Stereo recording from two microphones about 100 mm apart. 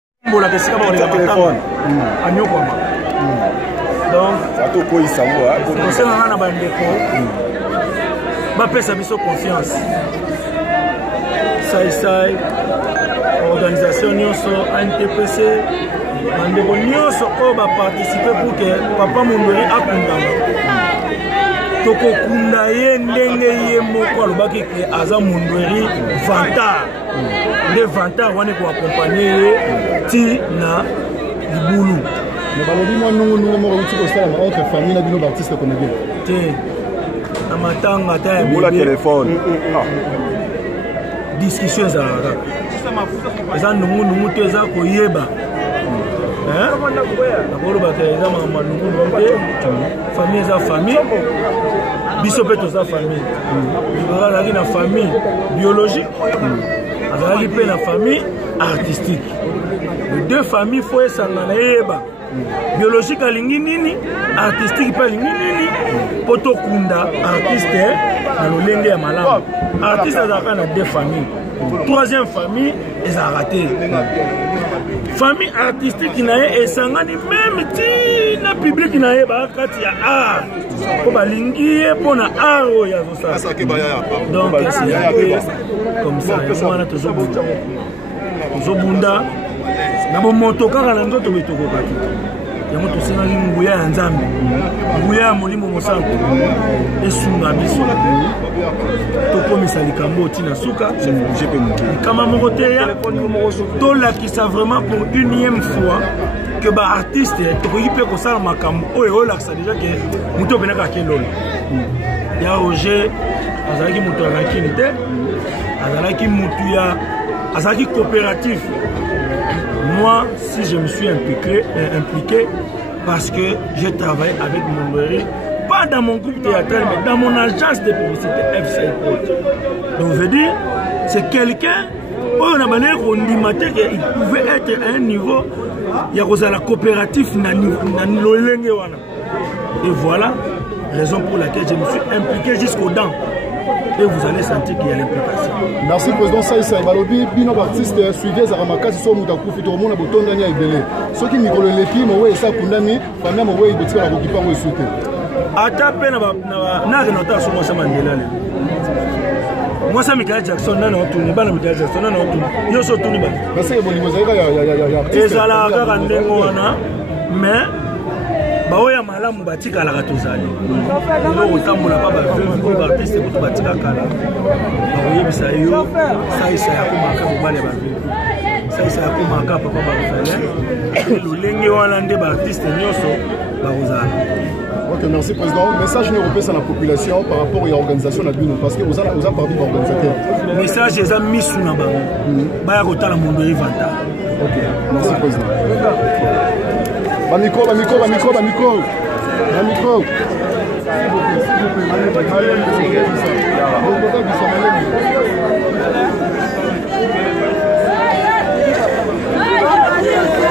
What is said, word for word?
Mbola que c'est pas le téléphone. Agno quoi. Donc ça to ko isango a ko no sema na bande ko. Ba pesa biso confiance. Sai sai organisation nyonso A N T P C bande ko nyonso ko ba participer pour que papa Mondoli akunda. Toko kunda ye ndenge ye moko alobaki ke aza Mondoli vanta. Les vantars on est pour accompagner ti na libulu. Mais balobi moi nous nous mo uti ko sala autre famille na bino baptiste comme bien. Ti na matanga ta bébé. Bola téléphone. Discussion za la. Eza nungu nungu teza ko yeba. Hein? Na bolo ba ka eza mama nungu nungu famille za famille. Biso peto za famille. Libera la na famille biologique. Azali pe la famille artistique. Les deux familles faut esangana yeba. Biologique alingi nini, artistique pa alingi nini. Poto kunda artiste na lolenge ya malamu. Artiste azaka na deux familles. Troisième famille est raté. Famille artistique na ye esangani même ti na public na ye ba kati ya art. Ko balingi po na art ya zo sa. Donc c'est comme ça, on a toujours bunda. Toujours bunda. Na bo moto kaka na ndoto bitoko kati. Ya moto sina nguya ya nzambe. Nguya molimo mosanto. Esunga biso. Toko misali kambo tina suka, c'est bouger pe moki. Kama mokoteya, to la qui ça vraiment pour unième fois que ba artiste to yipe ko sala makambo oyo la ça déjà que muto benaka kelolo. Ya Roger azalaki muto azalaki nite. Azalaki mutuya, azalaki coopératif. Moi, si je me suis impliqué, euh, impliqué parce que j'ai travaillé avec Mondoli, pas dans mon groupe théâtral, mais dans mon agence de publicité F C I. Donc, je veux dire, c'est quelqu'un, on a qu'il pouvait être à un niveau, il y a la coopérative, et voilà, raison pour laquelle je me suis impliqué jusqu'aux dents. Et vous allez sentir qu'il y a l'implication. Merci président Saïsa Balobi, bino artiste suivez za ramaka so muta kufi to mona botonda nya ibele. Soki mikolo lepi mo we sa kundami, fana mo we betika la bokipa mo souté. Ata pe na na na nota so mo sa Mandela le. Moi ça Michael Jackson na na tuni bana Michael Jackson na na tuni. Yo so tuni ba. Parce que bon niveau za ya ya ya ya. Ezala ka ndengo wana mais baoya malamu batika la katozali. Ngo utambola pa ba vivre ba artiste ko batika kala. Baoye bisa yo Saïsa ya komaka bobale ba vivre. Saïsa ya komaka papa ba kozala. Lolenge wana nde ba artiste nyoso ba kozala. Ok, merci président. Message européen à la population par rapport à l'organisation de la Bino parce que vous avez vous avez parlé d'organisateur. Message est mis sous la barre. Bah y a la monde vanta. Ok, merci président. Ba micro, ba micro, ba micro, ba micro. Ba micro.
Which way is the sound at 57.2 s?
20° left (ahead or behind).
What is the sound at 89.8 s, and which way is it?
A man's voice, 20° left (ahead or behind).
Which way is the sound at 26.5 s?
20° left (ahead or behind).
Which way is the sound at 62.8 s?
20° left (ahead or behind).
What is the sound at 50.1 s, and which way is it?
Speech, 20° left (ahead or behind).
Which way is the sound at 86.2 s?
20° left (ahead or behind).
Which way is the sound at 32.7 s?
15° left (ahead or behind).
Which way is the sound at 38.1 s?
20° left (ahead or behind).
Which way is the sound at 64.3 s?
15° left (ahead or behind).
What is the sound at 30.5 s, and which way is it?
Speech, 20° left (ahead or behind).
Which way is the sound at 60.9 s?
20° left (ahead or behind).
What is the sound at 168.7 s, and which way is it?
A man's voice, 30° left (ahead or behind).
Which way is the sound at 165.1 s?
20° left (ahead or behind).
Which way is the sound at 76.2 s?
15° left (ahead or behind).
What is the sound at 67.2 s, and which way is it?
Speech, 15° left (ahead or behind).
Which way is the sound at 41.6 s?
15° left (ahead or behind).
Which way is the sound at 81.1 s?
15° left (ahead or behind).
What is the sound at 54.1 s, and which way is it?
Speech, 20° left (ahead or behind).